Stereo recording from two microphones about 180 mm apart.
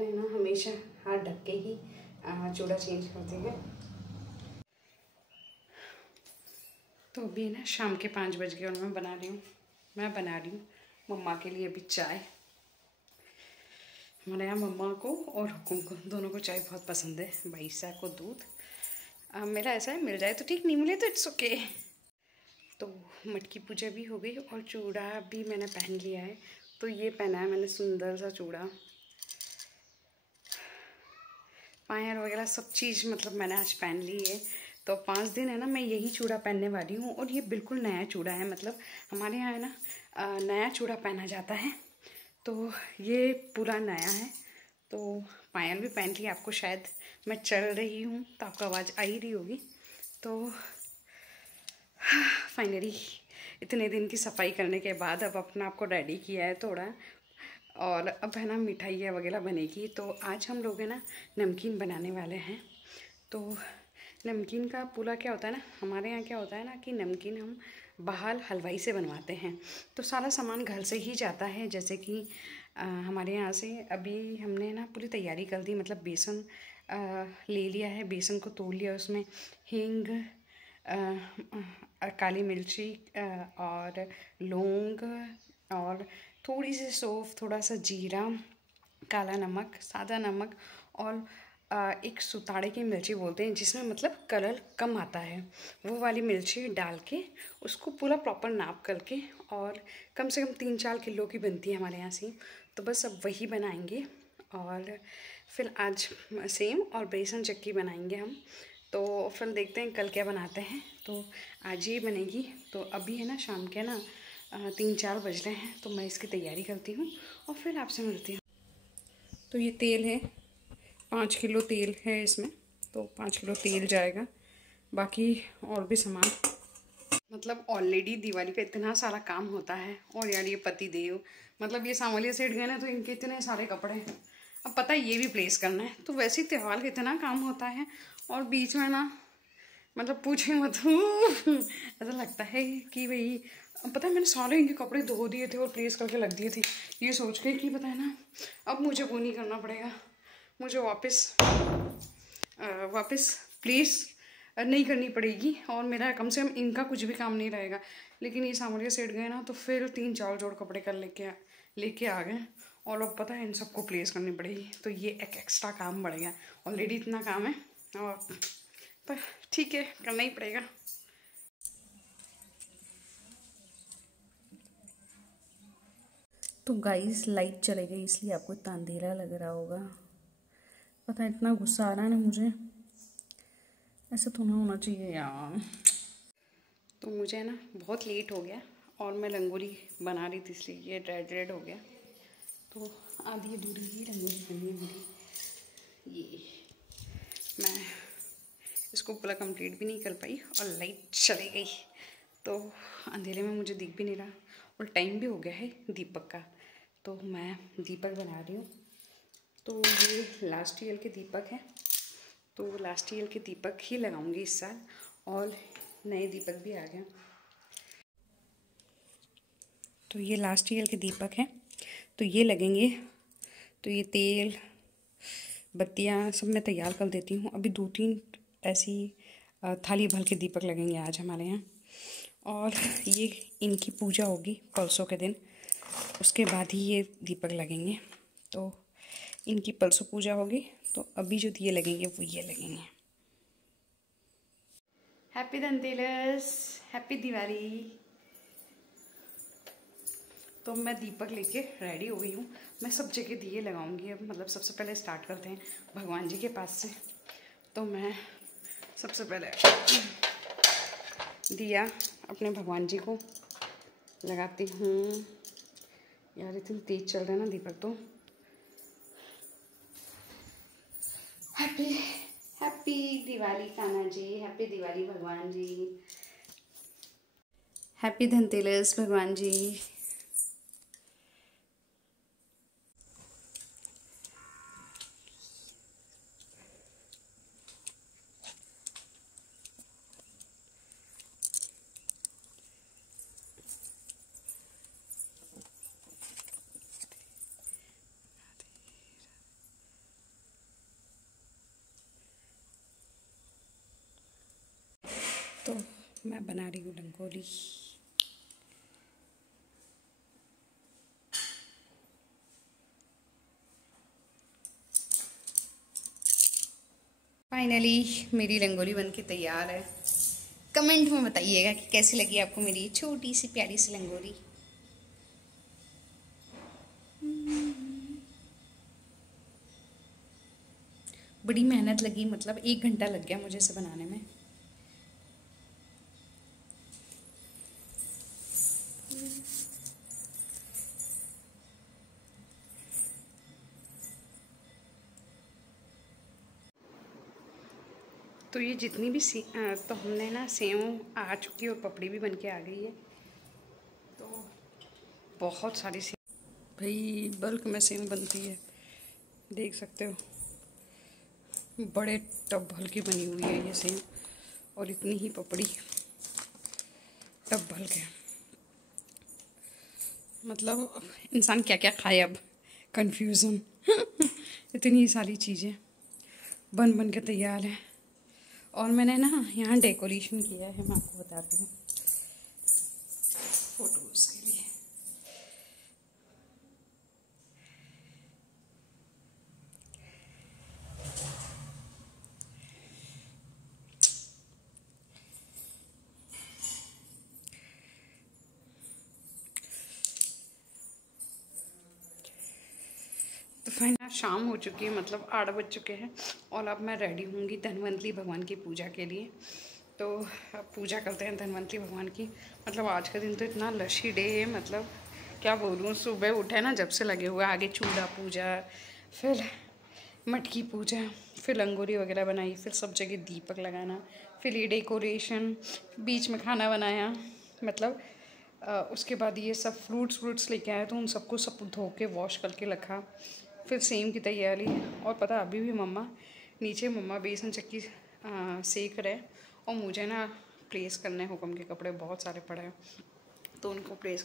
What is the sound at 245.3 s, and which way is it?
Speech, 5° left (ahead or behind).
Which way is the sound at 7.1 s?
Centre (ahead or behind).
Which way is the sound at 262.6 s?
15° left (ahead or behind).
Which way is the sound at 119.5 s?
Centre (ahead or behind).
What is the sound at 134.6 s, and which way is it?
Speech, 5° left (ahead or behind).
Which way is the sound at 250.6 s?
5° left (ahead or behind).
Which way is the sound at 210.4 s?
45° left (ahead or behind).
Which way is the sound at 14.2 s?
5° left (ahead or behind).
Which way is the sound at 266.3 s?
15° left (ahead or behind).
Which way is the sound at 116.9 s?
5° left (ahead or behind).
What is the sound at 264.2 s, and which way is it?
Speech, 15° left (ahead or behind).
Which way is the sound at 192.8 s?
30° left (ahead or behind).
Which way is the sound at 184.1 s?
15° right (ahead or behind).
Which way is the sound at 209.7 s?
35° left (ahead or behind).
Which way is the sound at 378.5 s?
Centre (ahead or behind).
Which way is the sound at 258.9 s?
10° right (ahead or behind).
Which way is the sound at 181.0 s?
10° right (ahead or behind).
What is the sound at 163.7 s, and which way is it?
Speech, centre (ahead or behind).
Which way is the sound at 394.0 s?
20° right (ahead or behind).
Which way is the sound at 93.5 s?
Centre (ahead or behind).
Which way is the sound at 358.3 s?
10° left (ahead or behind).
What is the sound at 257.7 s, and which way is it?
Keys jangling, 5° left (ahead or behind).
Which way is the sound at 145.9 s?
15° right (ahead or behind).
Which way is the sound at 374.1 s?
Centre (ahead or behind).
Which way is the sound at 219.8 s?
5° right (ahead or behind).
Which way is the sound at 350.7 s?
5° right (ahead or behind).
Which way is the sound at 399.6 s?
10° right (ahead or behind).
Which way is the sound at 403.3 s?
Centre (ahead or behind).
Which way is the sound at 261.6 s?
5° right (ahead or behind).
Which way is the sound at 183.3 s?
15° right (ahead or behind).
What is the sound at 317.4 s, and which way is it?
A woman's voice, centre (ahead or behind).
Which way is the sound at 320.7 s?
20° right (ahead or behind).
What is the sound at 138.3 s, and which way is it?
Speech, 10° right (ahead or behind).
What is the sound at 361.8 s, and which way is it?
Speech, 5° left (ahead or behind).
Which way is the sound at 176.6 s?
15° right (ahead or behind).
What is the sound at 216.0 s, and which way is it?
A woman's voice, 45° left (ahead or behind).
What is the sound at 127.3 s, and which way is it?
Speech, centre (ahead or behind).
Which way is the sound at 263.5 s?
35° left (ahead or behind).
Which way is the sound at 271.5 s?
20° right (ahead or behind).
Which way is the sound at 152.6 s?
Centre (ahead or behind).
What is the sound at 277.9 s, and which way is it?
Speech, centre (ahead or behind).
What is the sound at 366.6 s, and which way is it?
Typing, 20° right (ahead or behind).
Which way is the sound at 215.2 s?
20° left (ahead or behind).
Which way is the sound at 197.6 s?
5° left (ahead or behind).